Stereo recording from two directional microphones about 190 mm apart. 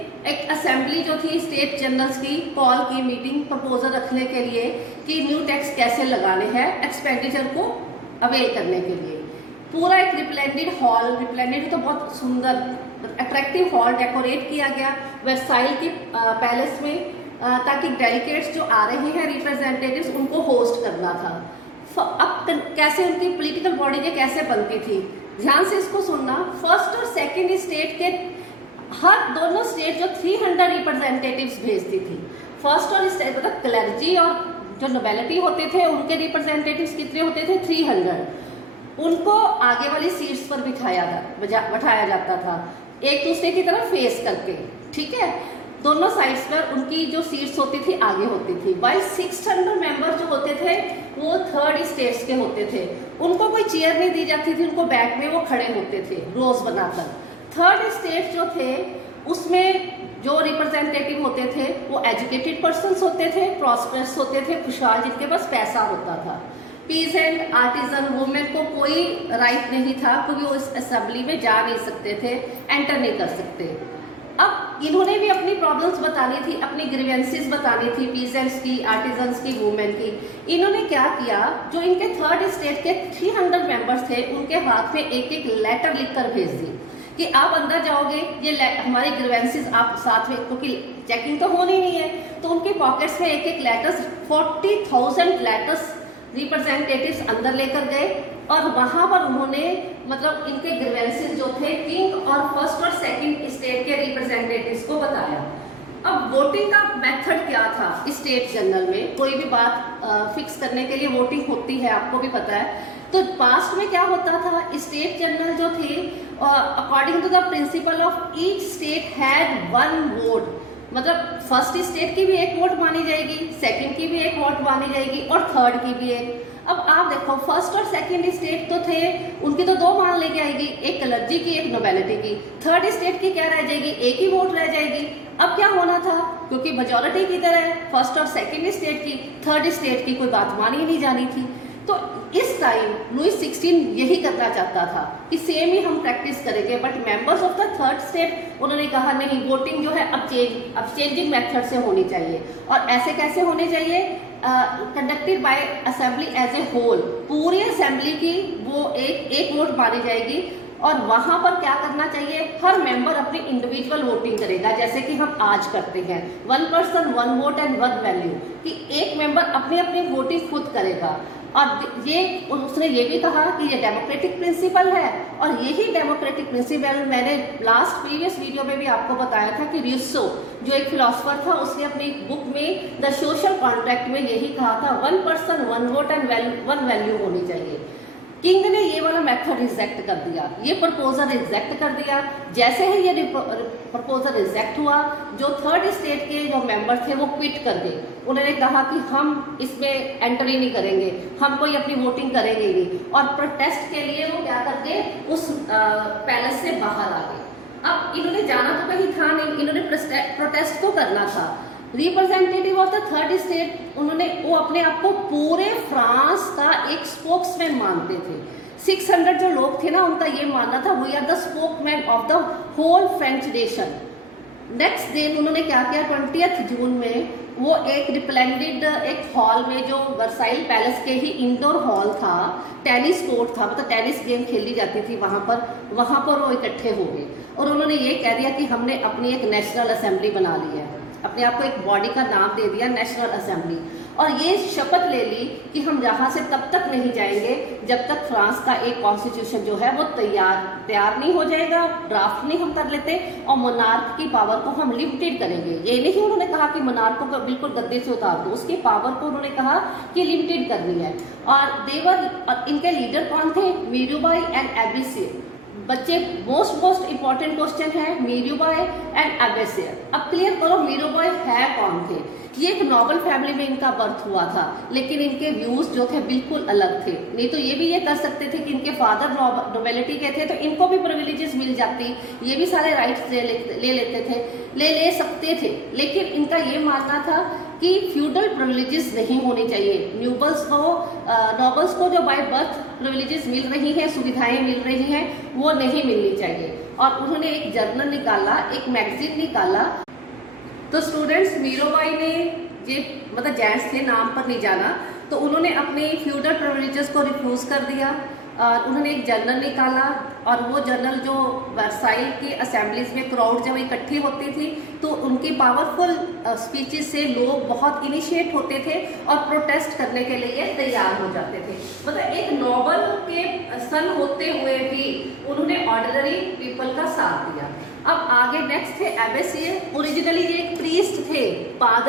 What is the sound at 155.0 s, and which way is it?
A woman's voice, 35° left (ahead or behind).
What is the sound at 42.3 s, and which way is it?
A woman's voice, 35° left (ahead or behind).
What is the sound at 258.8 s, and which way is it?
A woman's voice, 30° left (ahead or behind).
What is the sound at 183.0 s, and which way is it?
A woman's voice, 35° left (ahead or behind).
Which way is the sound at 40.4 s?
35° left (ahead or behind).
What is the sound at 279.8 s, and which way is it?
A woman's voice, 40° left (ahead or behind).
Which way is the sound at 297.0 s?
40° left (ahead or behind).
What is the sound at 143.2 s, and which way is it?
A woman's voice, 45° left (ahead or behind).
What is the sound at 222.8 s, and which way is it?
A woman's voice, 40° left (ahead or behind).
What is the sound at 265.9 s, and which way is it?
A woman's voice, 35° left (ahead or behind).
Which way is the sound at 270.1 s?
40° left (ahead or behind).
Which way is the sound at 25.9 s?
40° left (ahead or behind).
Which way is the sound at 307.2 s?
45° left (ahead or behind).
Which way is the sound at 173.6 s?
40° left (ahead or behind).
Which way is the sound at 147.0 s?
40° left (ahead or behind).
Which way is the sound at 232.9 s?
45° left (ahead or behind).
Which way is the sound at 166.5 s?
35° left (ahead or behind).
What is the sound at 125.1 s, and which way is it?
A woman's voice, 35° left (ahead or behind).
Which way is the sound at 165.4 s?
35° left (ahead or behind).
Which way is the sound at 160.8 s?
35° left (ahead or behind).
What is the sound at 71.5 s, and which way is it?
A woman's voice, 45° left (ahead or behind).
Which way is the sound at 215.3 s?
40° left (ahead or behind).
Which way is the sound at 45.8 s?
35° left (ahead or behind).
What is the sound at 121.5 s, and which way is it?
A woman's voice, 40° left (ahead or behind).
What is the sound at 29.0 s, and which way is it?
A woman's voice, 25° left (ahead or behind).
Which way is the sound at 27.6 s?
40° left (ahead or behind).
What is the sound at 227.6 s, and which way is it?
A woman's voice, 45° left (ahead or behind).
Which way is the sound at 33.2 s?
35° left (ahead or behind).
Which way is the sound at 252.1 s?
35° left (ahead or behind).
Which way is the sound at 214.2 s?
45° left (ahead or behind).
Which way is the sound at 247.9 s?
40° left (ahead or behind).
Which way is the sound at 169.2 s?
35° left (ahead or behind).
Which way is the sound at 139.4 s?
40° left (ahead or behind).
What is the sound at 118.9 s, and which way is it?
A woman's voice, 40° left (ahead or behind).